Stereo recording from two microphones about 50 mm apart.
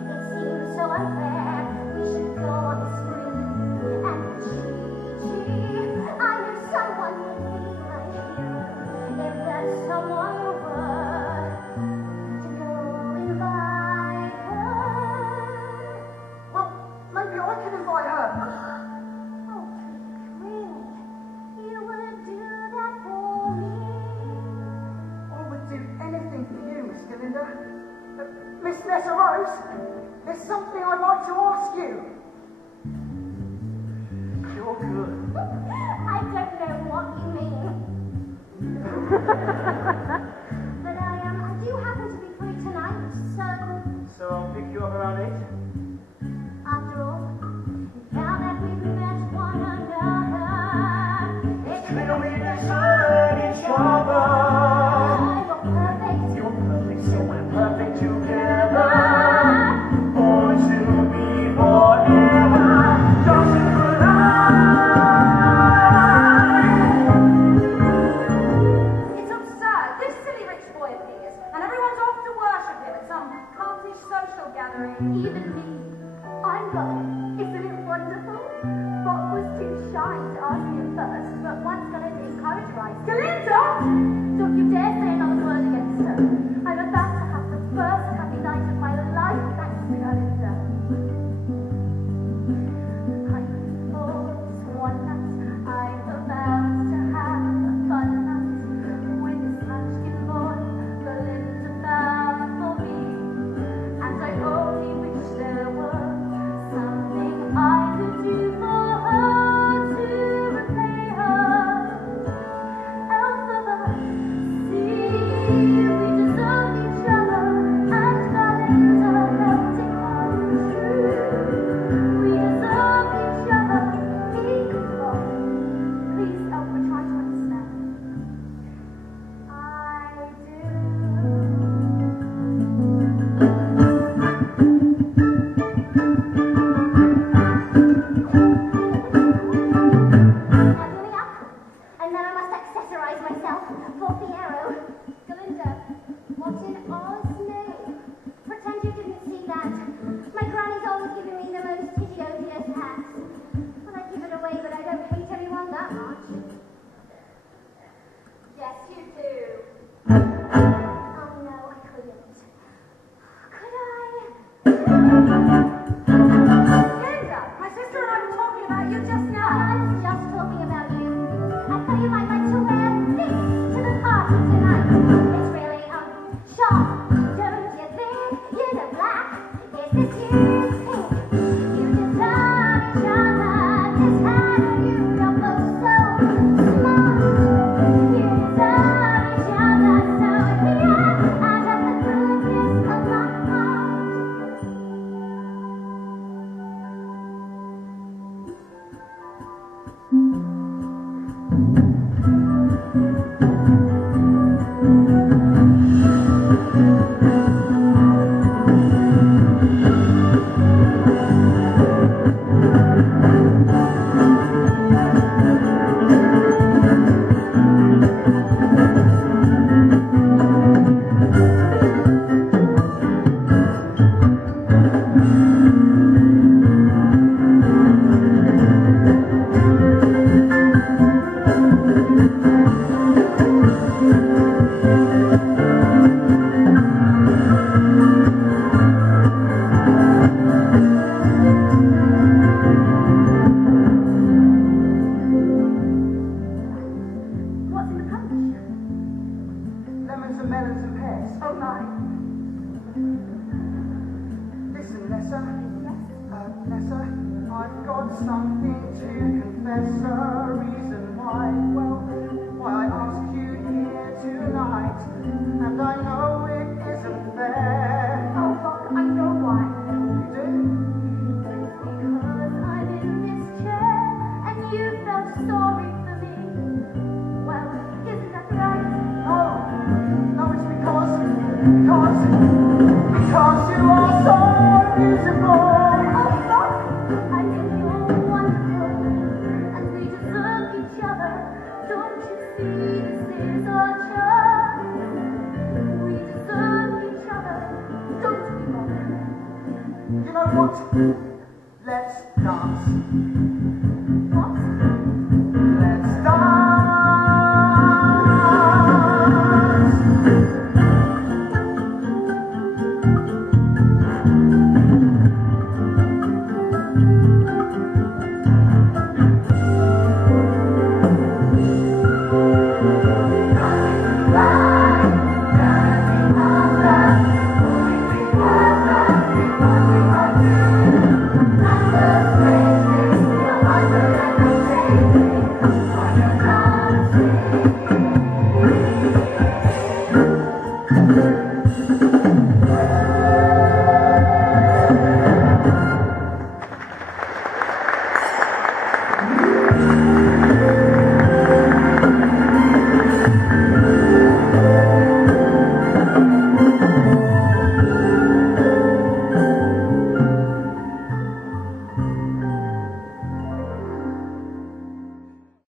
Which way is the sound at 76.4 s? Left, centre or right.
Left.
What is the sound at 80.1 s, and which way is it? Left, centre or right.
Music, centre.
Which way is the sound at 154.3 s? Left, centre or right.
Left.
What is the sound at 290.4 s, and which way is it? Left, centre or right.
Music, left.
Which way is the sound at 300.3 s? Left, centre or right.
Left.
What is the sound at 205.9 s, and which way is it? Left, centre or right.
Music, left.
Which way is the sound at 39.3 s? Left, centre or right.
Left.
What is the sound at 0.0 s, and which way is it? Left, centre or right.
Music, left.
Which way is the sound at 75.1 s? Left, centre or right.
Left.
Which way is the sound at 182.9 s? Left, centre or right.
Left.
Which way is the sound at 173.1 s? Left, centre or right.
Left.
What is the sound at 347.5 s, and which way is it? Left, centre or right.
Applause, centre.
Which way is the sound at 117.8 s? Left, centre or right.
Left.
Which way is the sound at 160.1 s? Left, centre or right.
Left.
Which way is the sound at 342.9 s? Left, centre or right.
Left.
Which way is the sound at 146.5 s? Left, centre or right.
Left.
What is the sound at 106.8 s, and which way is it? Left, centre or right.
Music, left.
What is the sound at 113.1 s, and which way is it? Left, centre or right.
Music, left.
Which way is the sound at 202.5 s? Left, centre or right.
Left.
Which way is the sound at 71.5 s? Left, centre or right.
Left.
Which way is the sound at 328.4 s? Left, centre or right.
Left.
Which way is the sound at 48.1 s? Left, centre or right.
Left.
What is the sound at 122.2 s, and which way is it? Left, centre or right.
Music, left.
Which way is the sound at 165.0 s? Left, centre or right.
Left.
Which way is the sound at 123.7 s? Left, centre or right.
Centre.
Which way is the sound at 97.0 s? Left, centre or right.
Centre.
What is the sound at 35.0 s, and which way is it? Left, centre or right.
Music, left.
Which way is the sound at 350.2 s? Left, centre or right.
Left.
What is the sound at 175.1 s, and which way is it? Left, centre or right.
Music, centre.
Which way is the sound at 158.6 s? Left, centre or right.
Left.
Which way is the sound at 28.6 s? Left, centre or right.
Left.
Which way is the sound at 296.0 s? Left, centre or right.
Left.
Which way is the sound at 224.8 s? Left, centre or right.
Left.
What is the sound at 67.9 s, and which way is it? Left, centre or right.
Music, left.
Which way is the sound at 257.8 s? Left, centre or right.
Left.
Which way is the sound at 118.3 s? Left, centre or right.
Centre.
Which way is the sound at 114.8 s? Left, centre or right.
Left.